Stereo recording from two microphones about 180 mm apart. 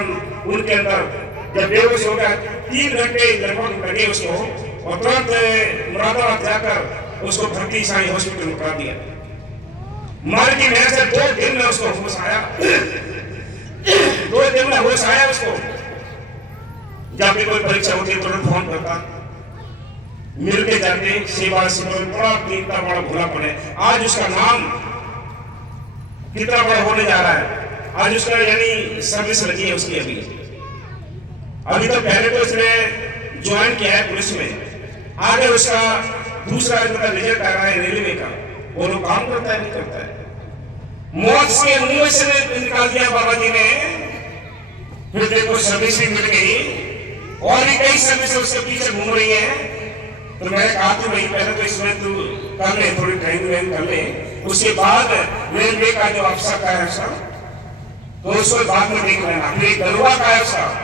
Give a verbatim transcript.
उनके अंदर जब बेहोश हो गया तीन घंटे लगभग लगे उसको और तुरंत मुरादाबाद जाकर उसको भर्ती साई हॉस्पिटल में करा दिया। मार की मेहनत से दो दिन में उसको होश आया, दो दिन में होश आया उसको। जब भी कोई परीक्षा होती है तुरंत फोन करता, मिलके जाते, सेवा सिमरन बड़ा कितना बड़ा भोला पड़े। आज उसका नाम कितना बड़ा होने जा रहा है, आज उसका यानी सर्विस लगी है उसकी। अभी अभी तो पहले तो उसने ज्वाइन किया है पुलिस में, आगे उसका दूसरा रिजल्ट आ रहा है रेलवे का, वो लोग काम करता है नहीं करता है। मौत से मुंह से निकाल दिया बाबा जी ने, फिर देखो सर्विस भी मिल गई और भी कई सर्विस उसके पीछे घूम रही है। तो मैंने कहा तू भाई पहले तो इसमें तू कर ले, थोड़ी ट्रेनिंग व्रेनिंग कर ले, उसके बाद रेलवे का जो अफसर का है तो उसको बाद में देख लेना। फिर गरुआ का है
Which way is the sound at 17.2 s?
45° right (ahead or behind).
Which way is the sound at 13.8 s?
45° right (ahead or behind).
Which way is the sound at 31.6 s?
45° right (ahead or behind).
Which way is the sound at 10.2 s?
45° right (ahead or behind).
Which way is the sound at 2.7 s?
45° right (ahead or behind).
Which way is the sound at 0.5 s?
45° right (ahead or behind).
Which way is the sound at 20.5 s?
45° right (ahead or behind).